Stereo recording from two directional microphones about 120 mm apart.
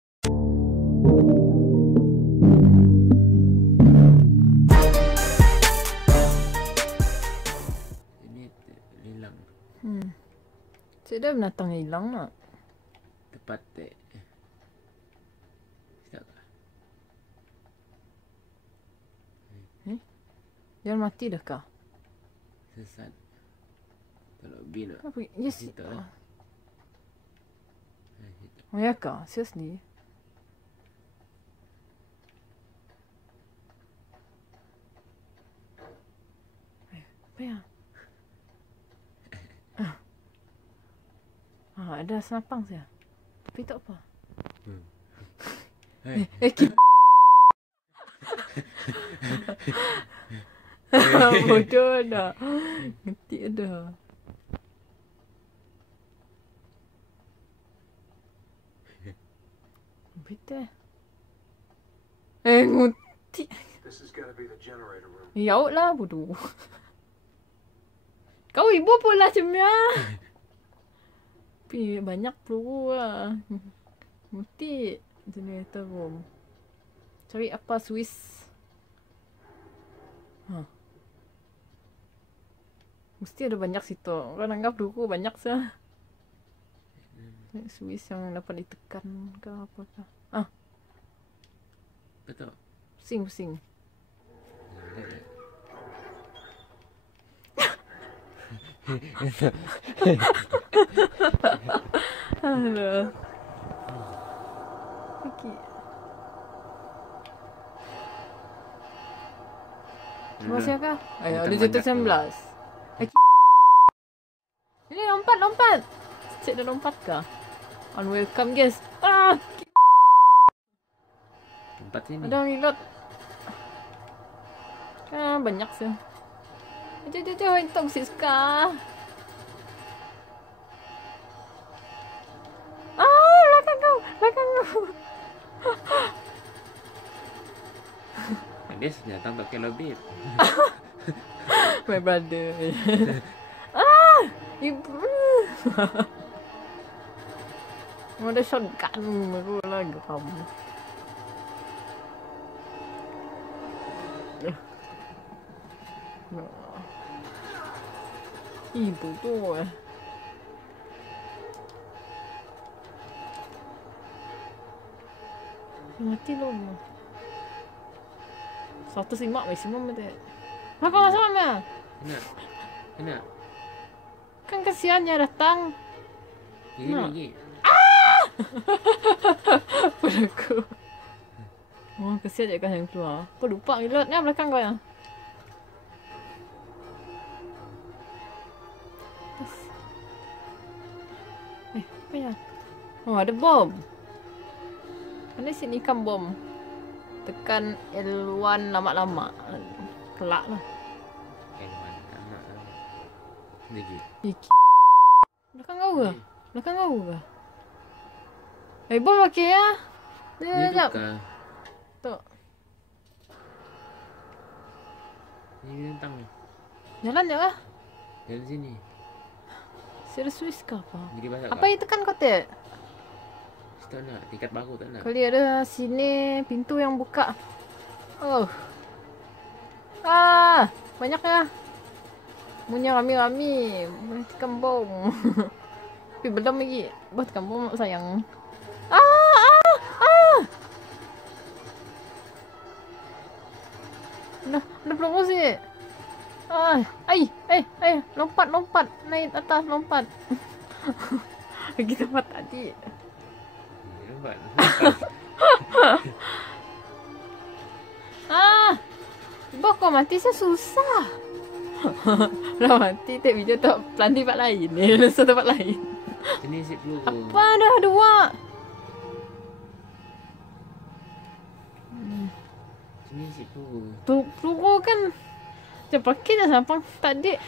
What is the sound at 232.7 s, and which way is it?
Speech, 30° left (ahead or behind).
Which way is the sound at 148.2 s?
25° left (ahead or behind).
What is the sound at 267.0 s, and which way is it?
Speech, 40° left (ahead or behind).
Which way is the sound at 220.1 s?
45° left (ahead or behind).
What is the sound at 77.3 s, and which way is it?
Speech, 35° left (ahead or behind).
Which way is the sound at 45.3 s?
35° left (ahead or behind).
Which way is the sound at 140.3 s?
30° left (ahead or behind).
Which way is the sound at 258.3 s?
40° left (ahead or behind).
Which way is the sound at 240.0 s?
35° left (ahead or behind).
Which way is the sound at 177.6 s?
55° left (ahead or behind).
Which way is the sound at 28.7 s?
25° left (ahead or behind).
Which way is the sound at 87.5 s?
25° left (ahead or behind).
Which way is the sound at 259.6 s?
40° left (ahead or behind).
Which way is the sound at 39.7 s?
20° left (ahead or behind).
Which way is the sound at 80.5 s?
35° left (ahead or behind).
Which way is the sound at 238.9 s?
30° left (ahead or behind).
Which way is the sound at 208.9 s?
60° left (ahead or behind).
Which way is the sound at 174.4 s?
50° left (ahead or behind).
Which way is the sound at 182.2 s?
65° left (ahead or behind).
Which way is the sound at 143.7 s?
25° left (ahead or behind).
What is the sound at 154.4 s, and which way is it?
Speech, 15° left (ahead or behind).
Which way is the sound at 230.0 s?
25° left (ahead or behind).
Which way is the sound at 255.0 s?
10° left (ahead or behind).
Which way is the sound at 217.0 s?
40° left (ahead or behind).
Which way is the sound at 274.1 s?
55° left (ahead or behind).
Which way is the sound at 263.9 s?
45° left (ahead or behind).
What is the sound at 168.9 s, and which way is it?
A woman's voice, 65° left (ahead or behind).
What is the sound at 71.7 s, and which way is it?
Speech, 40° left (ahead or behind).